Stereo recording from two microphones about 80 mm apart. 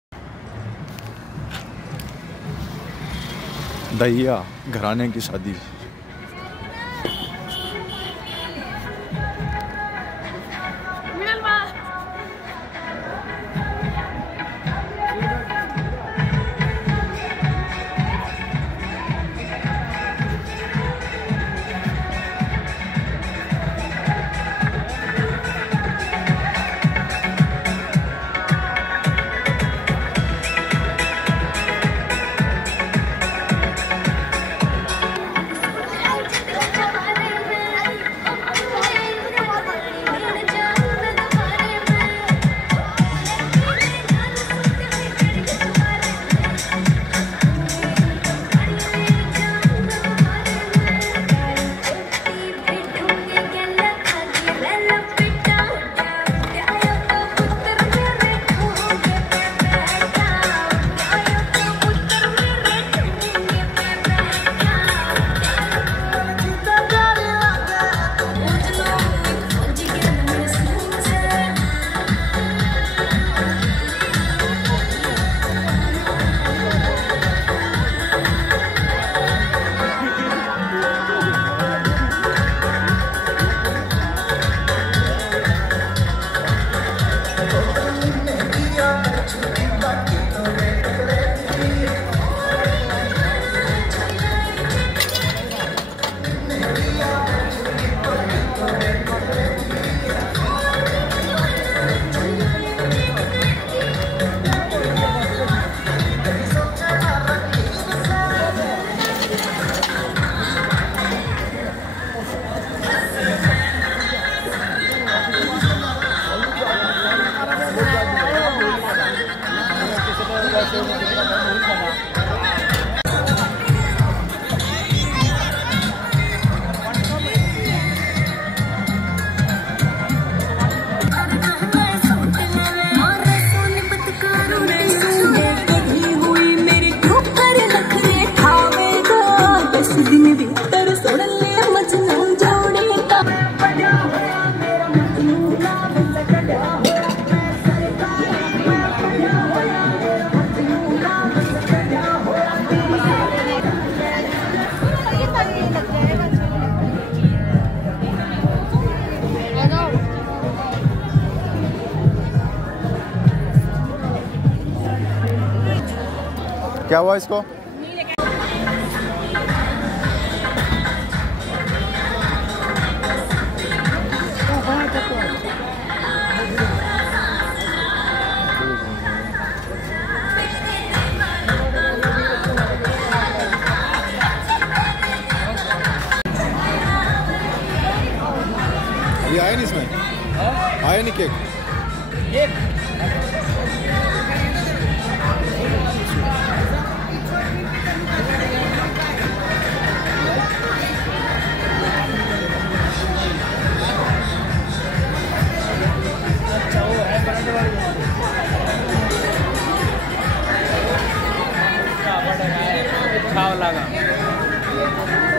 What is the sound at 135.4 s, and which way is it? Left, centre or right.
Music, right.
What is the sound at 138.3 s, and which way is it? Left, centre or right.
Music, right.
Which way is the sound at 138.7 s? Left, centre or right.
Right.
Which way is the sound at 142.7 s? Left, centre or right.
Right.